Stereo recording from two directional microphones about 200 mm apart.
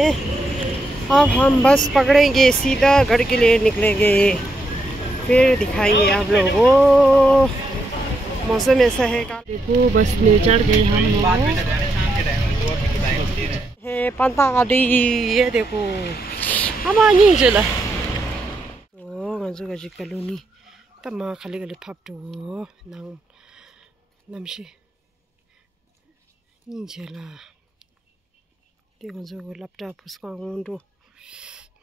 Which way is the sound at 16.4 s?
5° left (ahead or behind).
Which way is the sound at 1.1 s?
5° left (ahead or behind).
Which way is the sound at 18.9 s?
5° left (ahead or behind).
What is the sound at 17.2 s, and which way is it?
Speech, 5° right (ahead or behind).